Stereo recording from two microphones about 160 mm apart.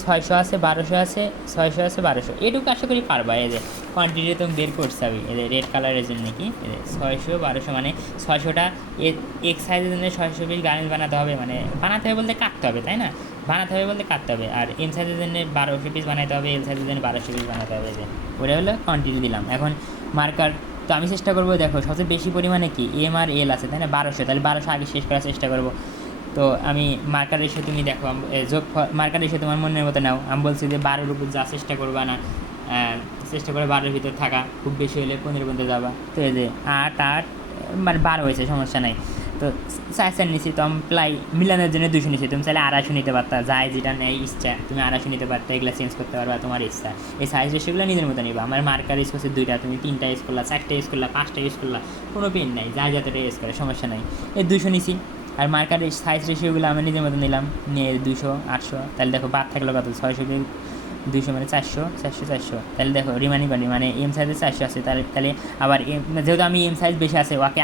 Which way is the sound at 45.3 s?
25° right (ahead or behind).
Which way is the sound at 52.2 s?
30° right (ahead or behind).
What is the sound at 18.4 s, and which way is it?
Speech, 25° right (ahead or behind).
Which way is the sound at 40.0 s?
20° right (ahead or behind).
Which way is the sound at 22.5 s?
25° right (ahead or behind).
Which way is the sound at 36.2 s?
20° right (ahead or behind).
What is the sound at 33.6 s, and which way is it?
Speech, 30° right (ahead or behind).